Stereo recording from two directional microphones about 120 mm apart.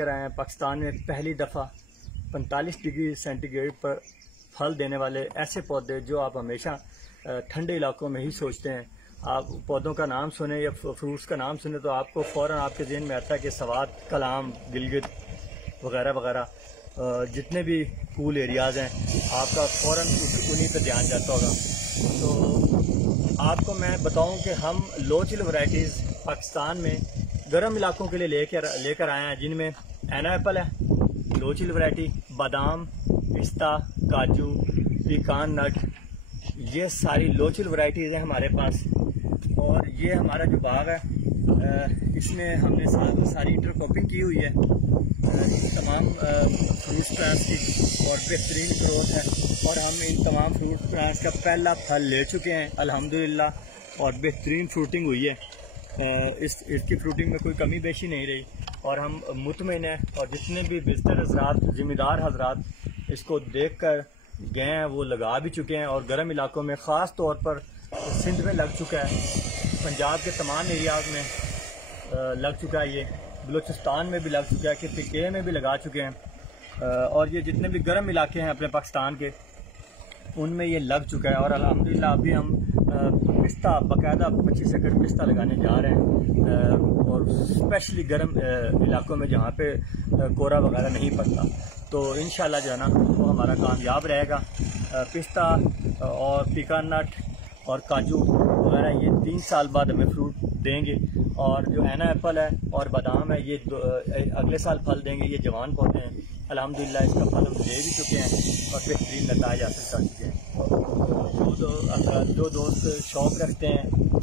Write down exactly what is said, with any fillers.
आए हैं पाकिस्तान में पहली दफ़ा पैंतालीस डिग्री सेंटीग्रेड पर फल देने वाले ऐसे पौधे जो आप हमेशा ठंडे इलाकों में ही सोचते हैं। आप पौधों का नाम सुने या फ्रूट्स का नाम सुने तो आपको फ़ौरन आपके ज़हन में आता है कि सवात, कलाम, गिलगित वगैरह वगैरह जितने भी कूल एरियाज़ हैं आपका फ़ौरन उन्हीं पर ध्यान जाता होगा। तो आपको मैं बताऊं कि हम लो चिल वैरायटीज़ पाकिस्तान में गर्म इलाकों के लिए लेकर लेकर आए हैं, जिनमें एना एप्पल है, लो चिल वैरायटी, बादाम, पिस्ता, काजू, पीकान नट, ये सारी लो चिल वैरायटीज़ हैं हमारे पास। और ये हमारा जो बाग है इसमें हमने सारी सारी इंटरक्रॉपिंग की हुई है तमाम फ्रूट प्लांट्स की और बेहतरीन ग्रोथ है। और हम इन तमाम फ्रूट प्लांट्स का पहला फल ले चुके हैं अल्हम्दुलिल्लाह और बेहतरीन फ्रूटिंग हुई है। इस इसकी फ्रूटिंग में कोई कमी बेशी नहीं रही और हम मुतमईन हैं। और जितने भी विजिटर हजरात, ज़िम्मेदार हजरात इसको देख कर गए हैं वो लगा भी चुके हैं। और गर्म इलाकों में ख़ास तौर पर सिंध में लग चुका है, पंजाब के तमाम एरियाज़ में लग चुका है, ये बलूचिस्तान में भी लग चुका है, कि पीके में भी लगा चुके हैं। और ये जितने भी गर्म इलाके हैं अपने पाकिस्तान के उनमें ये लग चुका है। और अल्हम्दुलिल्लाह अभी हम पिस्ता बाकायदा पच्चीस एकड़ पिस्ता लगाने जा रहे हैं और स्पेशली गर्म इलाकों में जहाँ पे कोरा वगैरह नहीं पड़ता। तो इंशाल्लाह जो है ना वो हमारा कामयाब रहेगा। पिस्ता और पीकान नट और काजू वगैरह ये तीन साल बाद हमें फ्रूट देंगे। और जो एना एप्पल है और बादाम है ये अगले साल फल देंगे। ये जवान पौधे हैं, अल्हम्दुलिल्लाह इसका फल हम ले भी चुके हैं और बेहतरीन नताइज हासिल कर चुके हैं। जो दो जो दोस्त शौक़ रखते हैं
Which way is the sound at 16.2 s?
Centre (ahead or behind).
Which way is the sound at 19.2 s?
20° right (ahead or behind).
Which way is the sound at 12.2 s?
5° right (ahead or behind).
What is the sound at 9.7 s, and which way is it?
Speech, 25° left (ahead or behind).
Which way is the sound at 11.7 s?
25° left (ahead or behind).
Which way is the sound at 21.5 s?
30° right (ahead or behind).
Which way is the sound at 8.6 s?
25° left (ahead or behind).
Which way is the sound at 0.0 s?
25° left (ahead or behind).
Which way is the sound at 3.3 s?
25° left (ahead or behind).